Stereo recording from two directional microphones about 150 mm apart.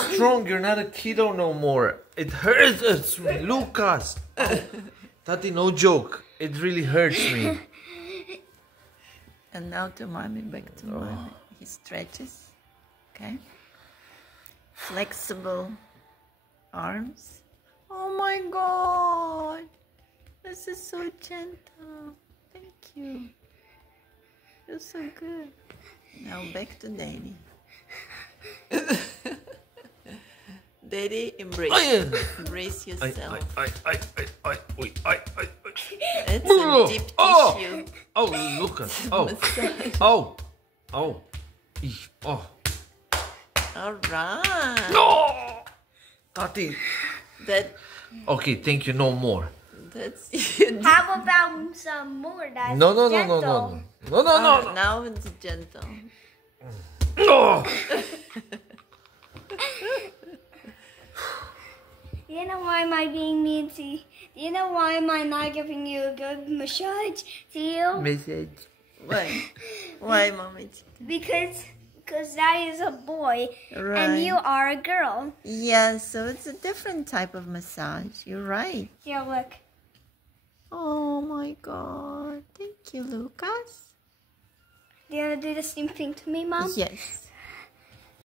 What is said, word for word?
Strong, you're not a kiddo no more. It hurts me, Lucas. Tati, no joke. It really hurts me. And now to mommy, back to mommy. Oh. He stretches, okay? Flexible arms. Oh my God. This is so gentle. Thank you. You're so good. Now back to Daddy. Daddy, embrace. Embrace yourself. I, I, I, I, I, I, I, I. It's a deep oh. tissue. Oh, look at oh. oh. Oh. Oh. All right. No. Tati. That. Okay, thank you. No more. That's. How about some more? That's no, no, no, no, no, no, no, no, no, no. Now it's gentle. No. You know why am I being mean to you? You know why am I not giving you a good massage to you? Massage. Why? Why, Mommy? Because, because that is a boy, right. And you are a girl. Yeah, so it's a different type of massage. You're right. Yeah, look. Oh my God! Thank you, Lucas. Do you want to do the same thing to me, Mom? Yes.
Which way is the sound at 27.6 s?
10° left (ahead or behind).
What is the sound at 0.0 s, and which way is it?
Speech, 10° left (ahead or behind).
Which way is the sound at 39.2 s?
15° left (ahead or behind).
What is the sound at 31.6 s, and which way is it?
Speech, 5° right (ahead or behind).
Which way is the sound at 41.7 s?
Centre (ahead or behind).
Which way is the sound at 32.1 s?
20° left (ahead or behind).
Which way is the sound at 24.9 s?
15° left (ahead or behind).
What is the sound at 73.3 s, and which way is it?
A woman's voice, 15° left (ahead or behind).